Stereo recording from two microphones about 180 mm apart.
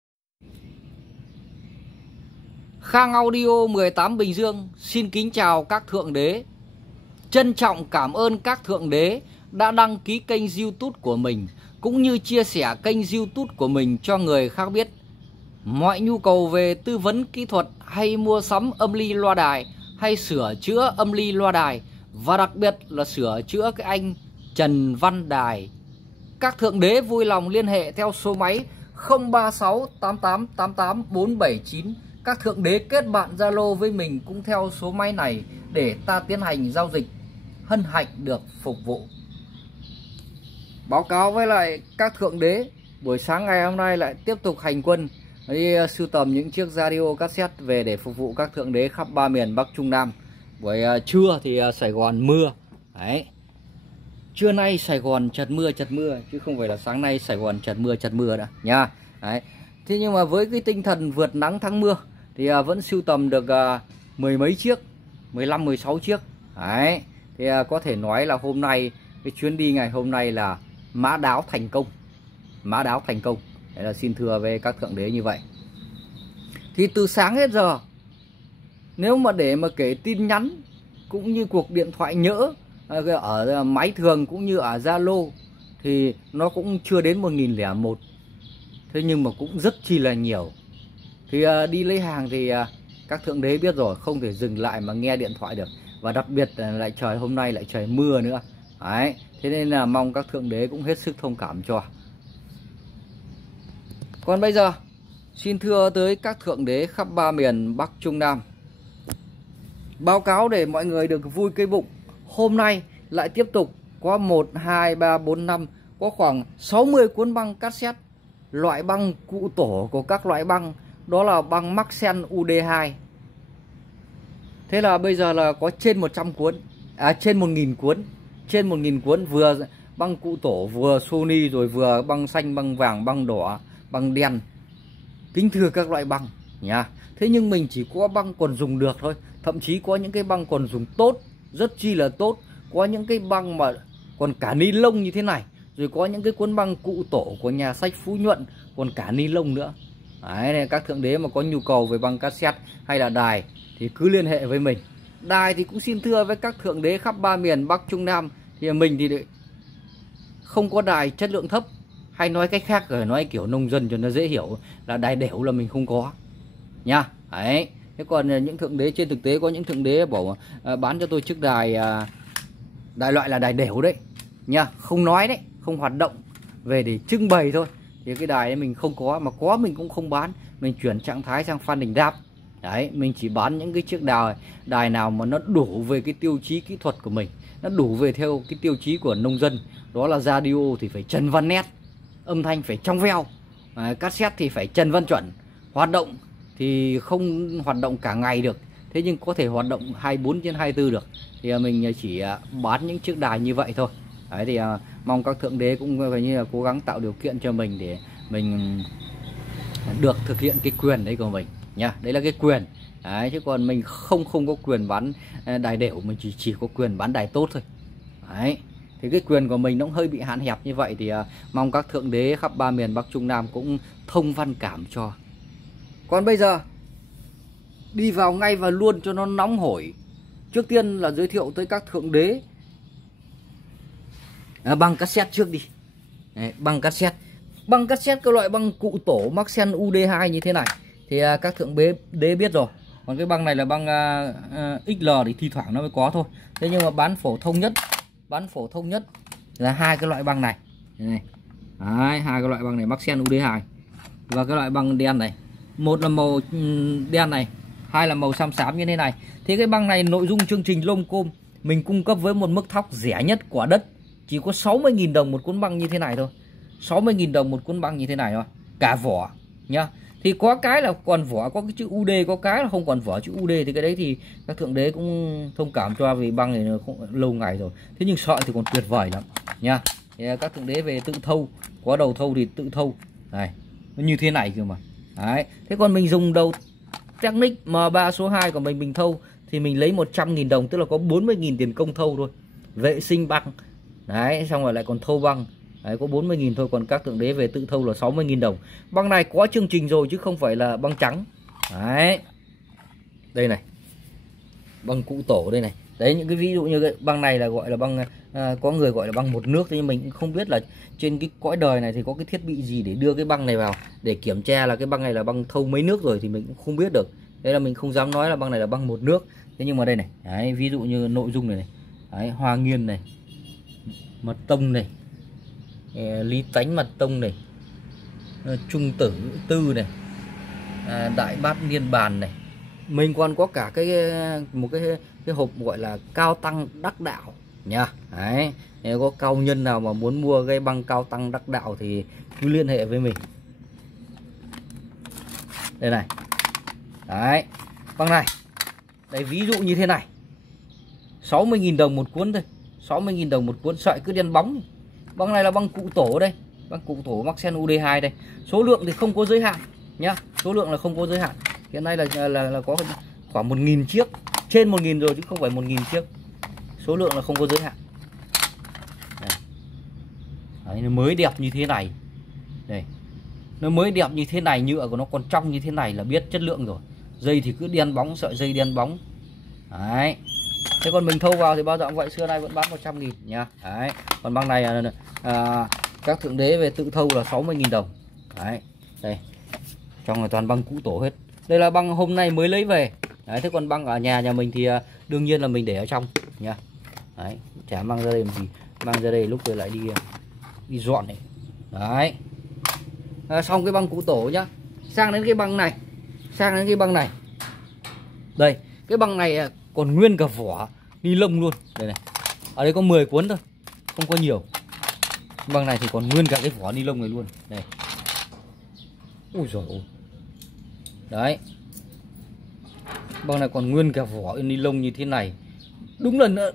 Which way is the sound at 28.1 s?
15° right (ahead or behind).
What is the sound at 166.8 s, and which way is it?
Speech, 5° right (ahead or behind).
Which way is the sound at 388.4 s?
10° right (ahead or behind).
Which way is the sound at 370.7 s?
5° right (ahead or behind).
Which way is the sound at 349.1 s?
10° right (ahead or behind).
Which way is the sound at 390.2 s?
10° right (ahead or behind).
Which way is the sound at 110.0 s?
20° right (ahead or behind).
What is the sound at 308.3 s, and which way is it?
Speech, 15° right (ahead or behind).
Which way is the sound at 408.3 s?
10° right (ahead or behind).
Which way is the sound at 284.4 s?
5° right (ahead or behind).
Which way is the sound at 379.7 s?
5° right (ahead or behind).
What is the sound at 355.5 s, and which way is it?
Speech, 10° right (ahead or behind).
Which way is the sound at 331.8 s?
5° right (ahead or behind).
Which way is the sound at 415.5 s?
5° right (ahead or behind).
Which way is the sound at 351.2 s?
10° right (ahead or behind).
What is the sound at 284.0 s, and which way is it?
Speech, 10° right (ahead or behind).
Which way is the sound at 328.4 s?
5° right (ahead or behind).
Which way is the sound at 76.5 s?
20° right (ahead or behind).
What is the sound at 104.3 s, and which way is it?
Speech, 5° right (ahead or behind).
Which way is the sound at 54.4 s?
40° right (ahead or behind).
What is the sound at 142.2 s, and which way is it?
Speech, 10° right (ahead or behind).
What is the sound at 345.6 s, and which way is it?
Typing, 10° right (ahead or behind).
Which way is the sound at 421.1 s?
Centre (ahead or behind).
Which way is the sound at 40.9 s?
15° right (ahead or behind).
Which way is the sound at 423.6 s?
Centre (ahead or behind).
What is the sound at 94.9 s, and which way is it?
Speech, 15° right (ahead or behind).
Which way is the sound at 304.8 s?
25° right (ahead or behind).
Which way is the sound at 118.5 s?
20° right (ahead or behind).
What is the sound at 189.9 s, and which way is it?
Speech, 5° right (ahead or behind).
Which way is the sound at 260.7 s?
10° right (ahead or behind).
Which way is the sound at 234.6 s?
15° right (ahead or behind).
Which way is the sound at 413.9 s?
5° right (ahead or behind).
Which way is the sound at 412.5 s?
Centre (ahead or behind).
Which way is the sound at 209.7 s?
5° right (ahead or behind).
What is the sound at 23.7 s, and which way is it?
Speech, centre (ahead or behind).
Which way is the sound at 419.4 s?
Centre (ahead or behind).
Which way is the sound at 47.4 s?
15° right (ahead or behind).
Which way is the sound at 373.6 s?
5° right (ahead or behind).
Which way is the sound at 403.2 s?
10° right (ahead or behind).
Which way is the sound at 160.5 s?
5° right (ahead or behind).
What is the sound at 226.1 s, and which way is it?
Speech, 15° right (ahead or behind).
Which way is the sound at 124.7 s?
10° right (ahead or behind).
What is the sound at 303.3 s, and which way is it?
Speech, 15° right (ahead or behind).